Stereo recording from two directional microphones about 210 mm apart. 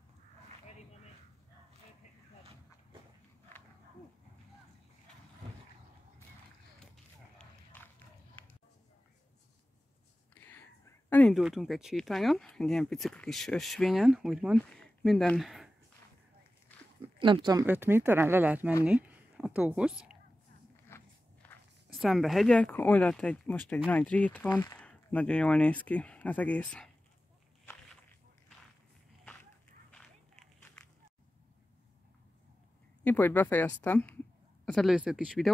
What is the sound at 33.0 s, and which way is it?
A woman's voice, 10° left (ahead or behind).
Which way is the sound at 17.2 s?
20° right (ahead or behind).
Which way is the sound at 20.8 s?
10° left (ahead or behind).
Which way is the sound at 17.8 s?
10° right (ahead or behind).